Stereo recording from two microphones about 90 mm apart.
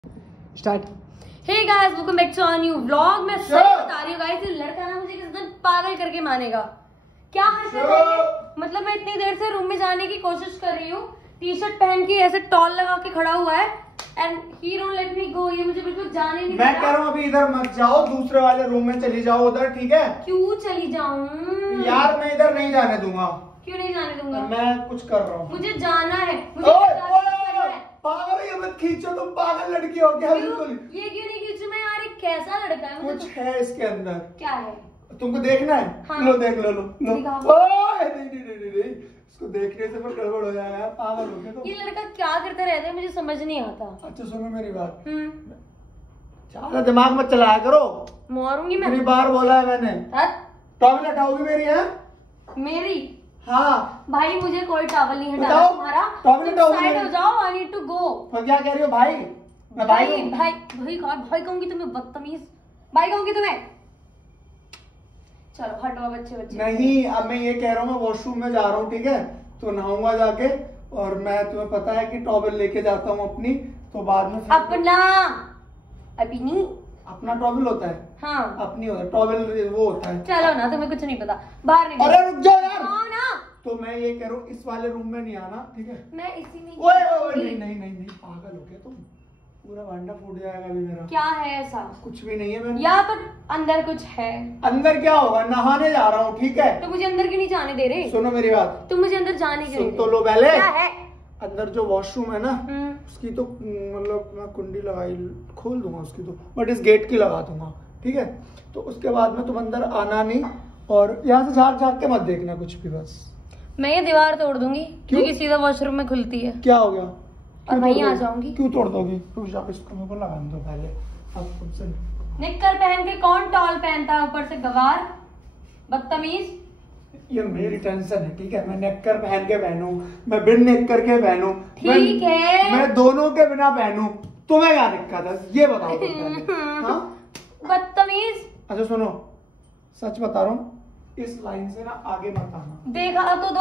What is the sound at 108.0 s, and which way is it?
A woman's voice, 10° right (ahead or behind).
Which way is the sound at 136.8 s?
15° right (ahead or behind).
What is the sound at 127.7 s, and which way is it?
A woman's voice, 15° right (ahead or behind).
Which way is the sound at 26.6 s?
15° left (ahead or behind).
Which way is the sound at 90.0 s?
15° right (ahead or behind).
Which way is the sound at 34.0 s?
20° left (ahead or behind).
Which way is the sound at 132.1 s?
15° right (ahead or behind).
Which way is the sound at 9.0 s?
15° right (ahead or behind).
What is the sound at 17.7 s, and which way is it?
Speech, 20° left (ahead or behind).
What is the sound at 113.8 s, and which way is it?
A woman's voice, 15° right (ahead or behind).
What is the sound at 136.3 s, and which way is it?
A woman's voice, 15° right (ahead or behind).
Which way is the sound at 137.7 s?
15° right (ahead or behind).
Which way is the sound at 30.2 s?
20° left (ahead or behind).